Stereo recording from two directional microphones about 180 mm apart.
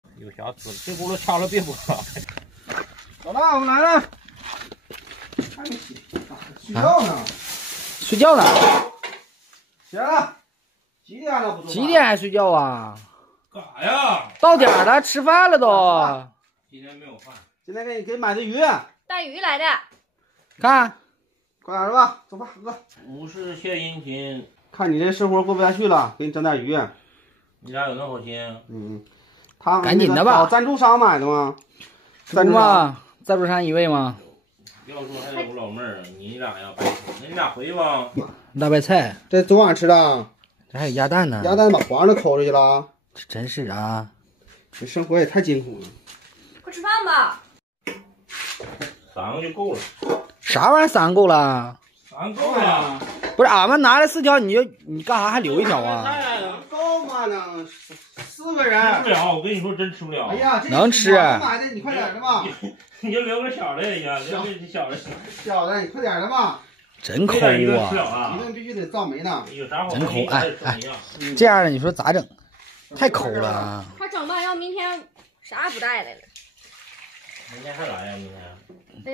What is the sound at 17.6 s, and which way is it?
Speech, 20° left (ahead or behind).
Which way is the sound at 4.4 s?
40° right (ahead or behind).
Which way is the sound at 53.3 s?
5° left (ahead or behind).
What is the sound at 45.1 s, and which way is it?
Speech, 55° left (ahead or behind).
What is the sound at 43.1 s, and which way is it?
Speech, 10° left (ahead or behind).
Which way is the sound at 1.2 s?
20° left (ahead or behind).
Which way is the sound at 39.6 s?
35° left (ahead or behind).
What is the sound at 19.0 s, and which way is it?
A woman's voice, 5° right (ahead or behind).